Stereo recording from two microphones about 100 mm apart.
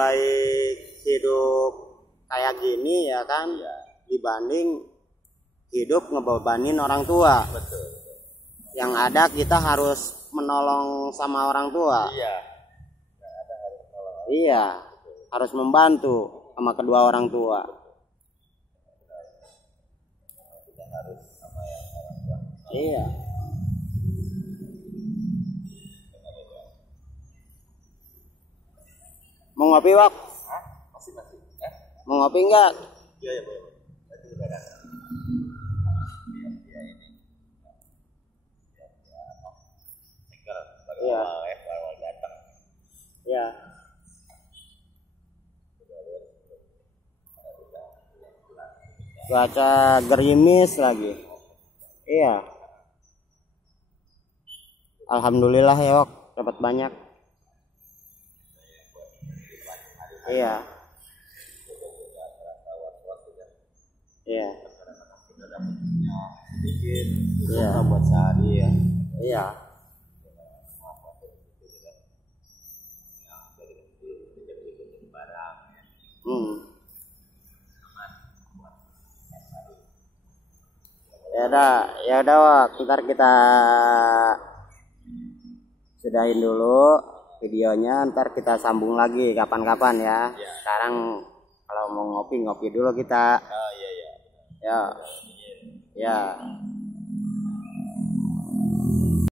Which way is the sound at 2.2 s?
35° left (ahead or behind).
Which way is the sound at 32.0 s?
75° left (ahead or behind).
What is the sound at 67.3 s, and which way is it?
Speech, 30° left (ahead or behind).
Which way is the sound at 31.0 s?
25° left (ahead or behind).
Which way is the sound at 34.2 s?
30° left (ahead or behind).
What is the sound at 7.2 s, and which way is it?
Speech, 45° left (ahead or behind).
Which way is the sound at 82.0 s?
5° left (ahead or behind).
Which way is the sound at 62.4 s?
20° right (ahead or behind).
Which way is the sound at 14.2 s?
50° left (ahead or behind).